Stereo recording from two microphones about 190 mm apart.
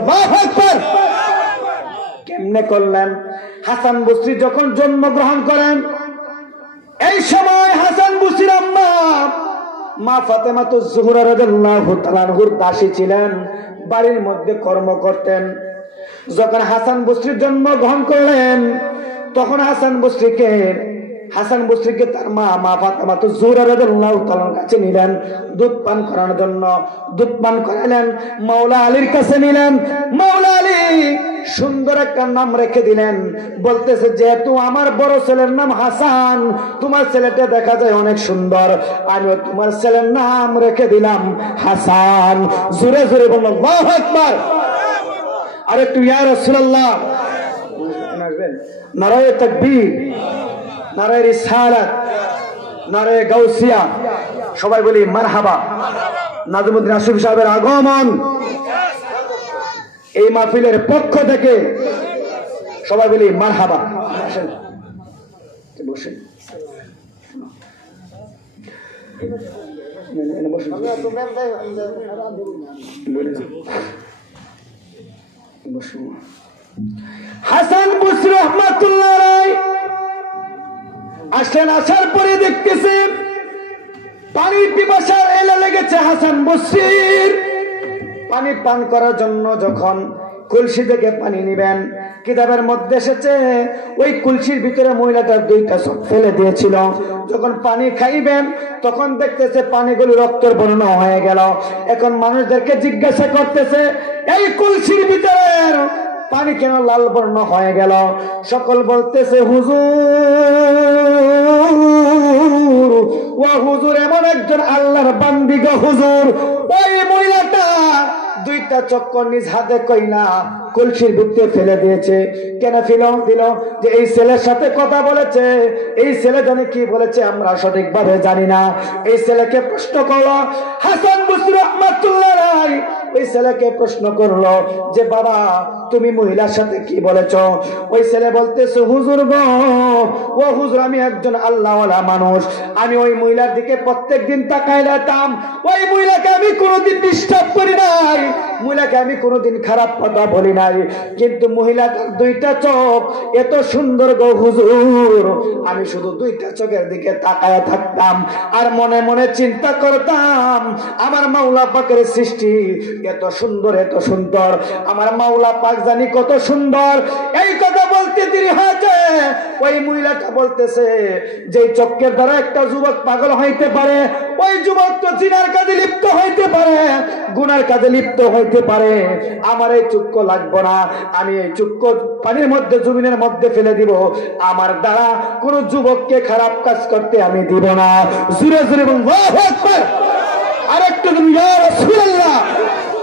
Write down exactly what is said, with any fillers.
কেমনে করলেন? হাসান বসরি যখন জন্মগ্রহণ করেন এই সময় হাসান বসরির আম্মা মা ফাতেমাতুজ জোহরা রাদিয়াল্লাহু তাআলা আনহার দাসী ছিলেন, বাড়ির মধ্যে কর্ম করতেন। যখন হাসান বসরি জন্মগ্রহণ করলেন তখন হাসান বসরিকে হাসান বসরিকে তার মা মা ফাতেমাতুজ জোহরা রাদিয়াল্লাহু তাআলার কাছে নিলেন দুধ পান করানোর জন্য। দুধ পান করালেন, মাওলা আলীর কাছে নিলেন। মাওলা আলী সুন্দর একটা নাম রেখে দিলেন, বলতেছে যেহেতু আমার বড় ছেলের নাম হাসান, তোমার ছেলেটা দেখা যায় অনেক সুন্দর, আমিও তোমার ছেলের নাম রেখে দিলাম হাসান। জোরে জোরে বলল আল্লাহু আকবার। আরে তুই ইয়া রাসূলুল্লাহ আসবেন। নারায়ে তাকবীর, নারায়ে রিসালাত, নারায়ে গাউসিয়া, সবাই বলি মারহাবা। নাজমুদ্দিন আসিফ সাহেবের আগমন এই মাহফিলের পক্ষ থেকে সবাই বলি মারহাবা। বসেন হাসান বসরি রাহমাতুল্লাহ আলাইহি আসেন। আসার পরে দেখতেছে পানির পিপাসার এলা লেগেছে হাসান বসরির। পানি পান করার জন্য যখন কলসি থেকে পানি নিবেন, কিতাবের মধ্যে এসেছে ওই কলসির ভিতরে মহিলাটার দুইটা চোখ ফেলে দিয়েছিল। যখন পানি খাইবেন তখন দেখতেছে পানিগুলো রক্তের বর্ণ হয়ে গেল। এখন মানুষদেরকে জিজ্ঞাসা করতেছে এই কলসির ভিতরে পানি কেন লাল বর্ণ হয়ে গেল? সকল বলতেছে হুজুর, ও হুজুর এমন একজন আল্লাহর বান্দি গো হুজুর, ওই মহিলাটা দুইটা চক্কর নিজ হাতে কইনা কলসির ভিতরে ফেলে দিয়েছে। কেন ফেল দিল? যে এই ছেলের সাথে কথা বলেছে, এই ছেলে জানে কি বলেছে আমরা সঠিকভাবে জানি না। এই ছেলেকে প্রশ্ন করলো হাসান বসরি রাহমাতুল্লাহ আলাইহি, ওই ছেলেকে প্রশ্ন করলো যে বাবা তুমি মহিলার সাথে কি বলেছ? ওই ছেলে বলতেছে হুজুর গো, ও হুজুর আমি একজন আল্লাহওয়ালা মানুষ, আমি ওই মহিলার দিকে প্রত্যেক দিন তাকাইলাম, ওই মহিলাকে আমি কোনোদিন ডিস্টার্ব করি নাই, মহিলাকে আমি কোনোদিন খারাপ কথা বলি নাই, কিন্তু মহিলাটার দুইটা চোখ এত সুন্দর গো হুজুর, আমি শুধু দুইটা চোখের দিকে তাকায়া থাকতাম আর মনে মনে চিন্তা করতাম আমার মাওলা পাকের সৃষ্টি এত সুন্দর এত সুন্দর, আমার মাওলা পাক জানি কত সুন্দর। এই কথা বলতে দেরি হয়েছে, ওই মহিলাটা বলতেছে যে চোখের দ্বারা একটা যুবক পাগল হইতে পারে, ওই যুবক তো জিনার কাজে লিপ্ত হইতে পারে, গুনার কাজে লিপ্ত হইতে পারে, আমার এই চক্ষু লাগবে না, আমি এই চক্ষু পানির মধ্যে জমিনের মধ্যে ফেলে দিব, আমার দ্বারা কোন যুবককে খারাপ কাজ করতে আমি দিব না। জোরে জোরে বলুন আল্লাহু আকবার। আরেকটু ইয়া রাসূলুল্লাহ।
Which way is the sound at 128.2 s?
35° left (ahead or behind).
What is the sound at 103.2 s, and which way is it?
A man's voice, 40° left (ahead or behind).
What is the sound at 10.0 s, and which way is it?
Speech, 35° left (ahead or behind).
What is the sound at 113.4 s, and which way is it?
A man's voice, 40° left (ahead or behind).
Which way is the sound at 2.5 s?
40° left (ahead or behind).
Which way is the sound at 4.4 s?
40° left (ahead or behind).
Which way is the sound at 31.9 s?
35° left (ahead or behind).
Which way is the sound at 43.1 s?
40° left (ahead or behind).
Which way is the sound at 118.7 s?
35° left (ahead or behind).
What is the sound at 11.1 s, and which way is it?
Speech, 40° left (ahead or behind).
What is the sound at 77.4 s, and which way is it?
A man's voice, 35° left (ahead or behind).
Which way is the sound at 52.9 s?
35° left (ahead or behind).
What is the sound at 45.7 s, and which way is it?
A man's voice, 40° left (ahead or behind).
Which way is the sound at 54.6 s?
15° left (ahead or behind).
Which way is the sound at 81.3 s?
35° left (ahead or behind).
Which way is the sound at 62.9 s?
35° left (ahead or behind).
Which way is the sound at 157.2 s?
35° left (ahead or behind).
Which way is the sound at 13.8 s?
40° left (ahead or behind).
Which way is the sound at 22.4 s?
35° left (ahead or behind).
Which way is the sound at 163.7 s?
35° left (ahead or behind).